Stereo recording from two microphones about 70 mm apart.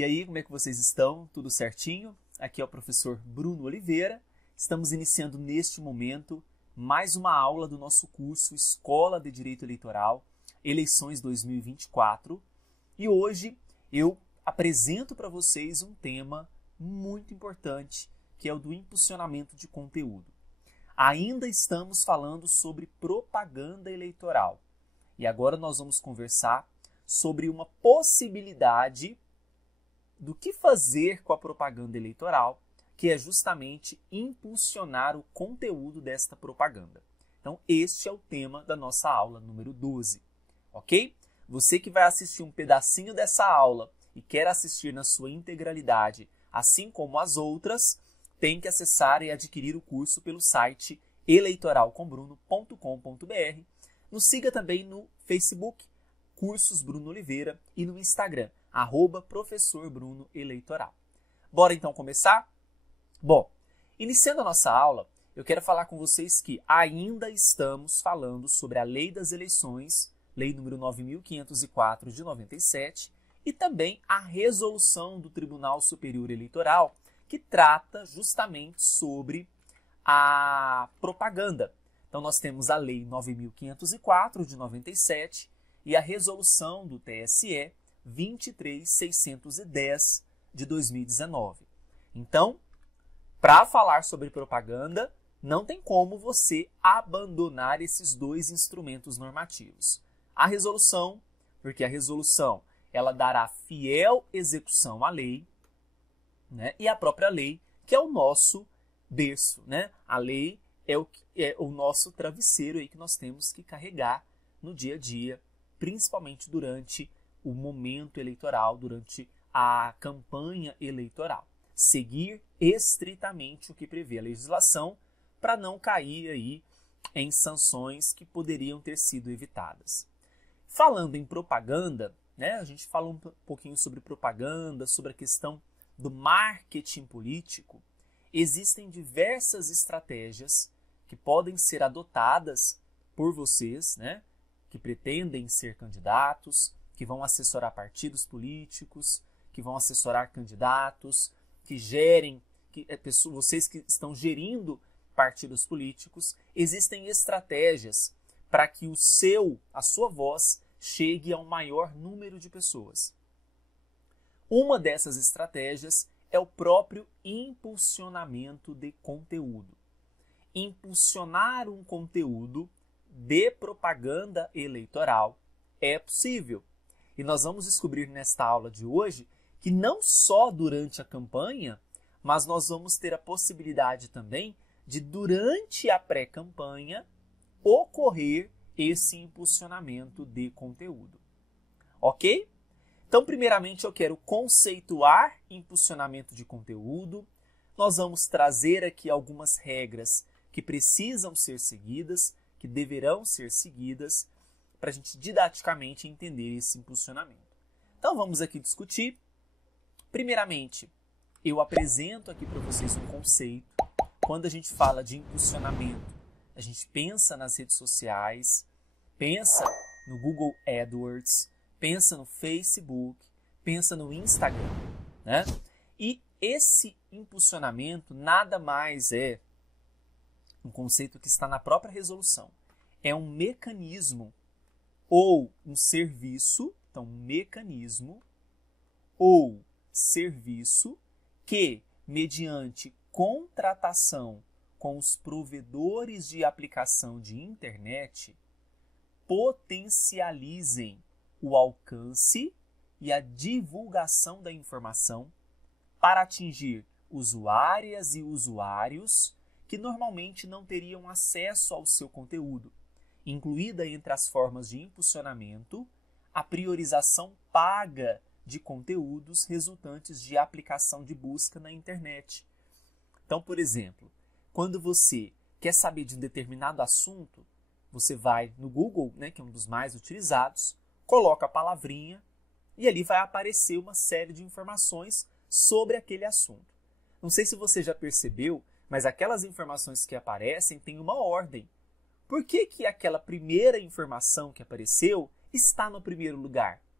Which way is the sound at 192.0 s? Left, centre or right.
Left.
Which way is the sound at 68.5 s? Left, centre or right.
Left.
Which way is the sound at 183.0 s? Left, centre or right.
Left.